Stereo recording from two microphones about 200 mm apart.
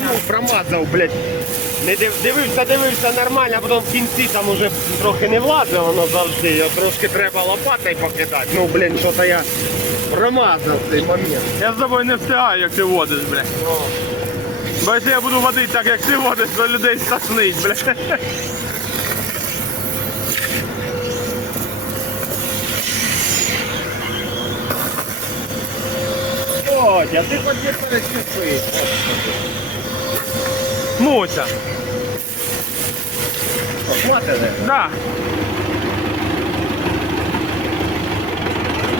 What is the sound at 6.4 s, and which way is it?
Speech, 60° right (ahead or behind).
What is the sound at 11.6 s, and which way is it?
Speech, 20° right (ahead or behind).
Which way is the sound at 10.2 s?
90° right.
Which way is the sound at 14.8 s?
20° right (ahead or behind).